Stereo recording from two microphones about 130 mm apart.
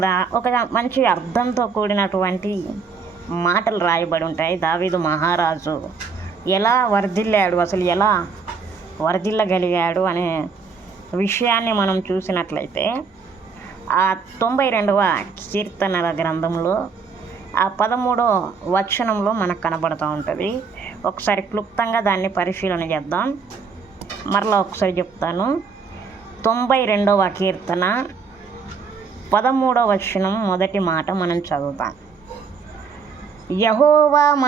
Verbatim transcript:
ఒక మంచి అర్థంతో కూడినటువంటి మాటలు రాయబడి ఉంటాయి. దావీదు మహారాజు ఎలా వర్ధిల్లాడు, అసలు ఎలా వర్ధిల్లగలిగాడు అనే విషయాన్ని మనం చూసినట్లయితే ఆ తొంభై రెండవ కీర్తనల గ్రంథంలో ఆ పదమూడో వచనంలో మనకు కనబడుతూ ఉంటుంది. ఒకసారి క్లుప్తంగా దాన్ని పరిశీలన చేద్దాం. మరలా ఒకసారి చెప్తాను. తొంభై రెండవ కీర్తన పదమూడవ వచనం మొదటి మాట మనం చదువుతాం. యెహోవా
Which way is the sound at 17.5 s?
20° left (ahead or behind).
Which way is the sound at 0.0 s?
20° left (ahead or behind).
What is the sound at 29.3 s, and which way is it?
A man's voice, 15° left (ahead or behind).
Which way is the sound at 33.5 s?
25° left (ahead or behind).